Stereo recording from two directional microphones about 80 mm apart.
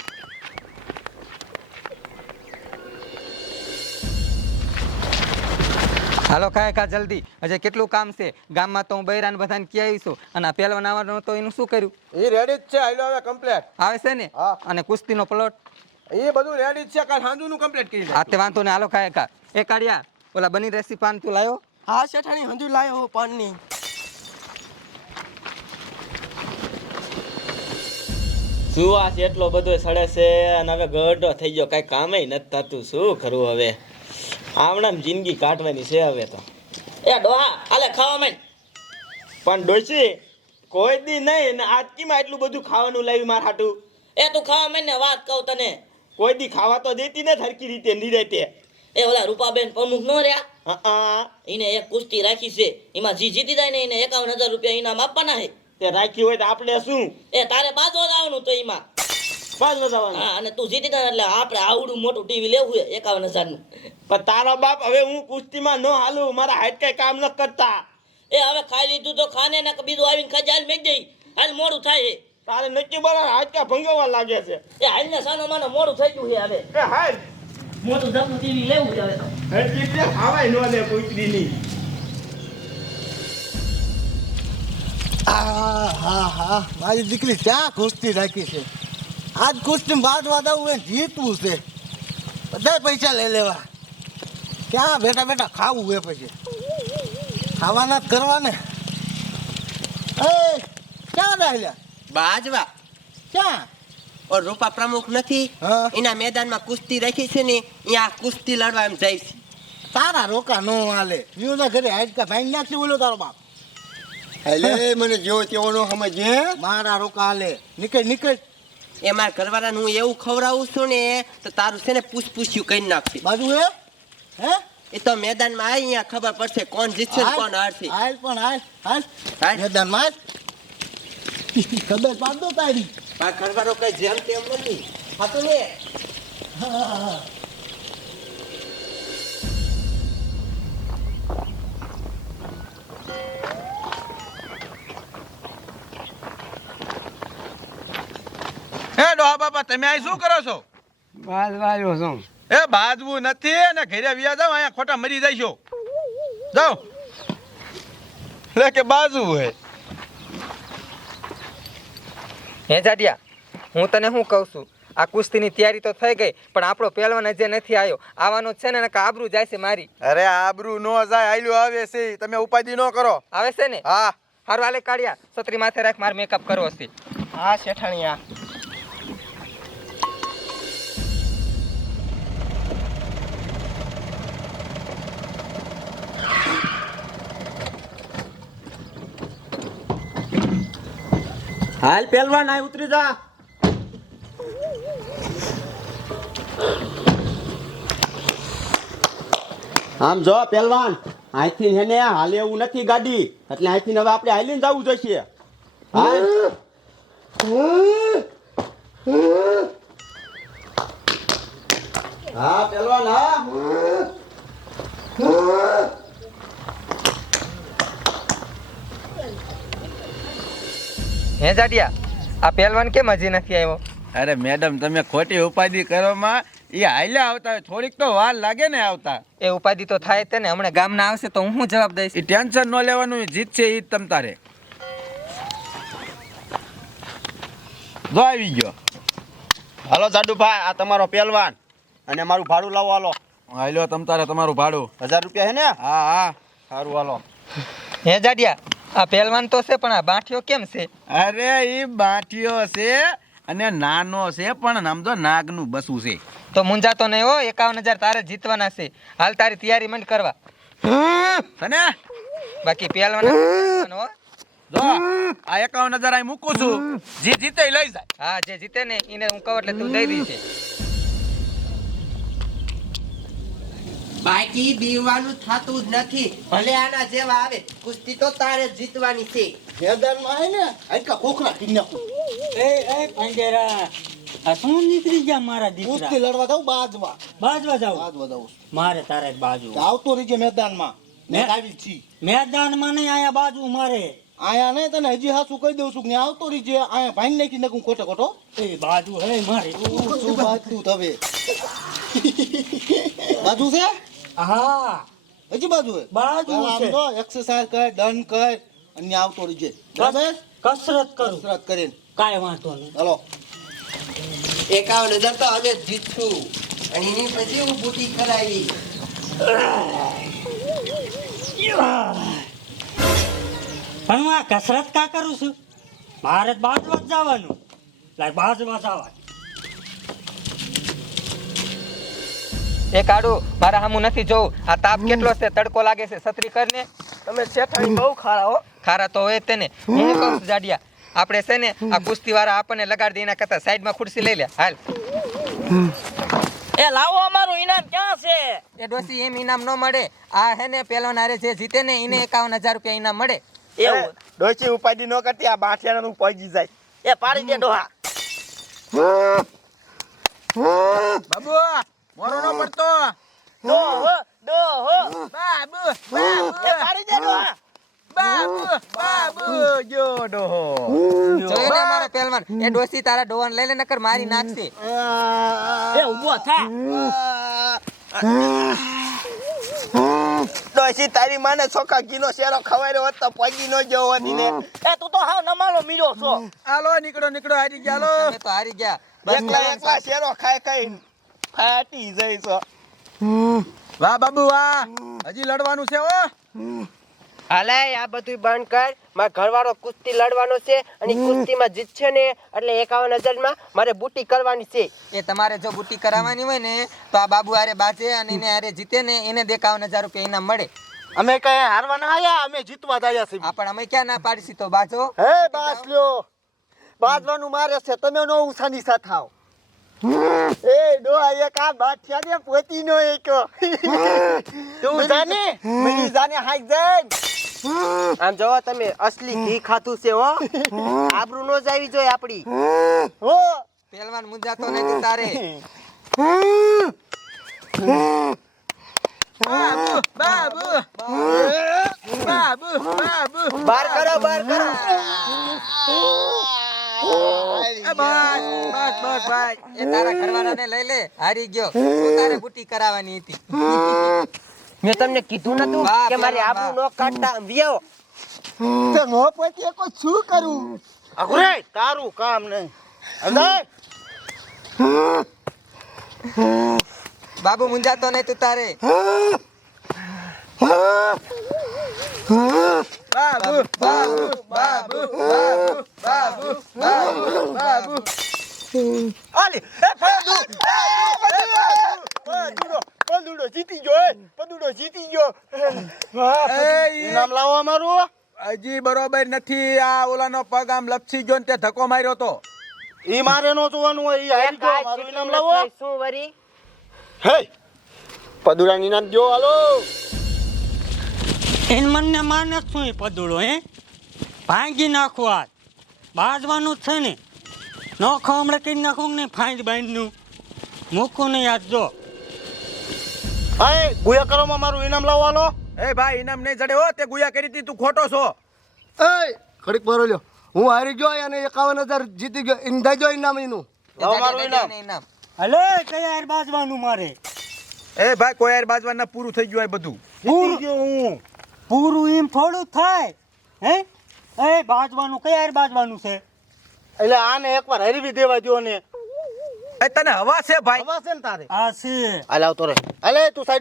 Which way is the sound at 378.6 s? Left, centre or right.
Right.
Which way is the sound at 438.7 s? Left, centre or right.
Right.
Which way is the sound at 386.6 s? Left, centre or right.
Left.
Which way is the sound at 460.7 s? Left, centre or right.
Centre.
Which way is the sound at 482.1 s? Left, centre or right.
Right.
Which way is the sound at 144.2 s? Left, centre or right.
Centre.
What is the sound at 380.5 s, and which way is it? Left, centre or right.
Speech, right.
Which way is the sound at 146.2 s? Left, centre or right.
Centre.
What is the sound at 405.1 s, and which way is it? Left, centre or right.
Speech, left.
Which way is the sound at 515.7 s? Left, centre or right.
Left.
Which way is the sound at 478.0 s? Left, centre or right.
Centre.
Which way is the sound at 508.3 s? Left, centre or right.
Left.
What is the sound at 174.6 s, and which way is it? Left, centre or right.
Speech, centre.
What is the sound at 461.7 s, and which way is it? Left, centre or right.
Speech, centre.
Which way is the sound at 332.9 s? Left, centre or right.
Centre.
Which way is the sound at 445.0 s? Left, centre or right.
Right.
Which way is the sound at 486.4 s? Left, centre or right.
Left.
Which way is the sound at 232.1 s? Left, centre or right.
Right.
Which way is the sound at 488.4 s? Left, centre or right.
Left.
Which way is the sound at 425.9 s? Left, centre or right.
Right.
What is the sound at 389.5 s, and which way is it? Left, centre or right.
Speech, right.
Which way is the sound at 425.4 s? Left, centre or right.
Centre.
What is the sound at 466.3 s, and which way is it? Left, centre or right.
Speech, centre.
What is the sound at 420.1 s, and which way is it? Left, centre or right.
Speech, centre.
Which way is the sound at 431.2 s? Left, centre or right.
Right.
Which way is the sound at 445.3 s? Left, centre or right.
Right.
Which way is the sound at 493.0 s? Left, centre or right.
Right.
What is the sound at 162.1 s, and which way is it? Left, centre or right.
Dog, centre.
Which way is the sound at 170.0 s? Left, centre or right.
Centre.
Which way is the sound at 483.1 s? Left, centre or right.
Right.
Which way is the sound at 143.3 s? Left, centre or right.
Centre.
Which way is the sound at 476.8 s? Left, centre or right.
Left.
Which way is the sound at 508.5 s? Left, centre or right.
Left.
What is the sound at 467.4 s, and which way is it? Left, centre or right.
Speech, left.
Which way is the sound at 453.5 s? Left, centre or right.
Centre.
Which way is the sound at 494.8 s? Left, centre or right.
Right.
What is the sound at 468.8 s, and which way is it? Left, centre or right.
Speech, centre.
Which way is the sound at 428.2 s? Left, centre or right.
Right.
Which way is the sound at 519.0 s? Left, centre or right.
Centre.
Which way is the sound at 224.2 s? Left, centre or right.
Centre.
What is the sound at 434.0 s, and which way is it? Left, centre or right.
Speech, left.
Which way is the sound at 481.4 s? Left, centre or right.
Right.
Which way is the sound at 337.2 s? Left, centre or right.
Left.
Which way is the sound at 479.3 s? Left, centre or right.
Right.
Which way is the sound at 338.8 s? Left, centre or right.
Centre.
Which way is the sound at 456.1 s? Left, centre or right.
Right.